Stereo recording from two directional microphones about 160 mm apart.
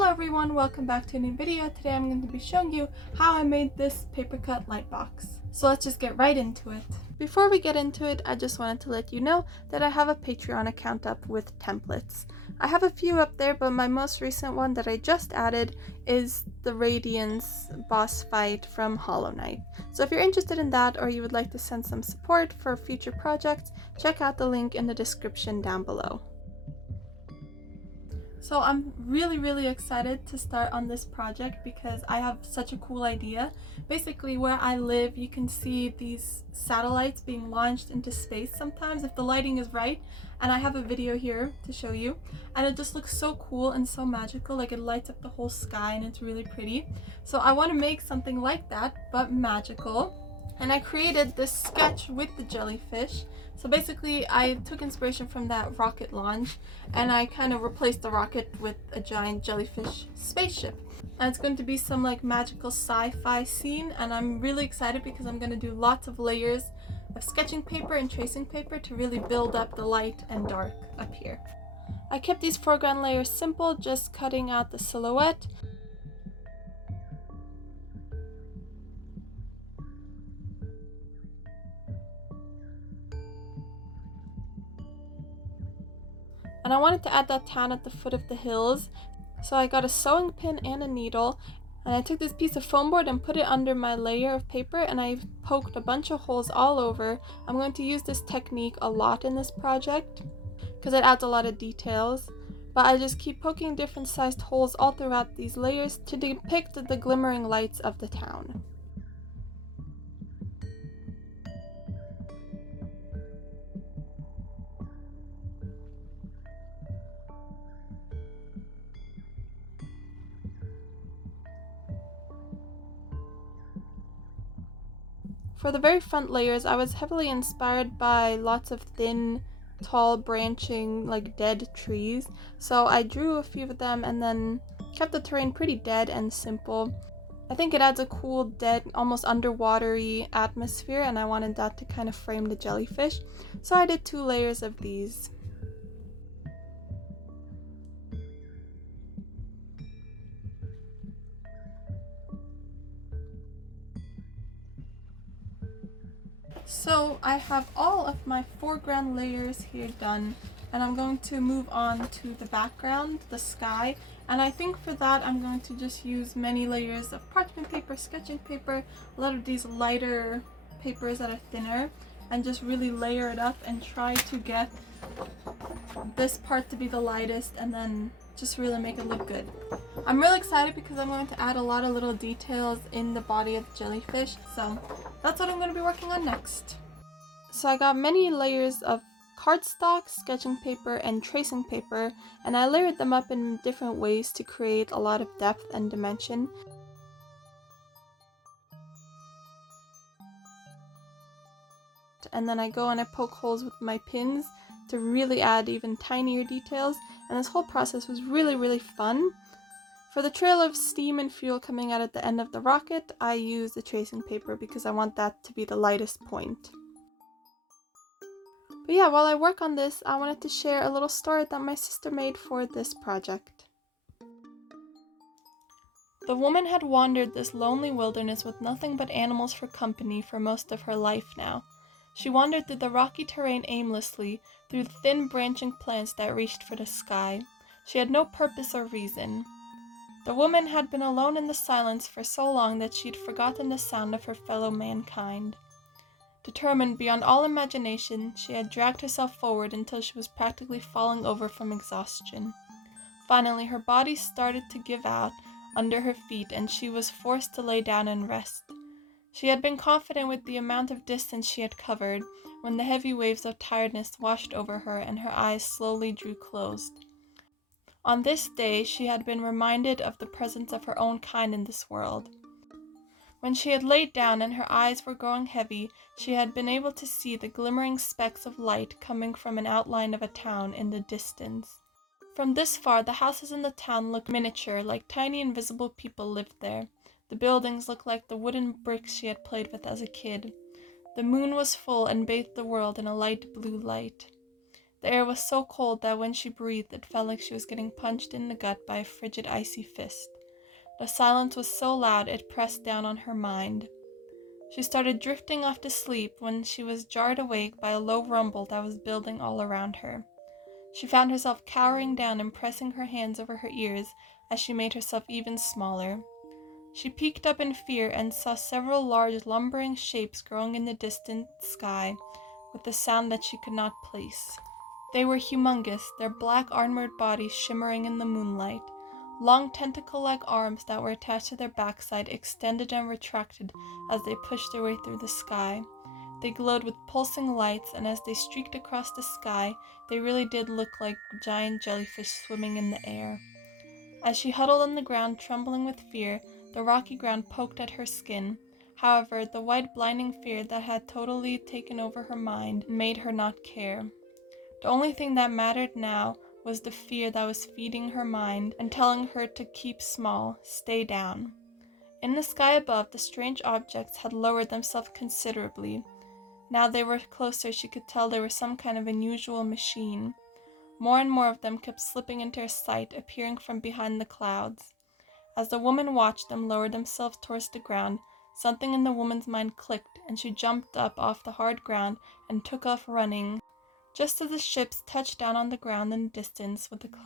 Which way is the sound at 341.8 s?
45° left (ahead or behind).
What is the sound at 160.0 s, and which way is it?
Speech, 30° left (ahead or behind).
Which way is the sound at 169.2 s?
25° left (ahead or behind).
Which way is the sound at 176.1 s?
30° left (ahead or behind).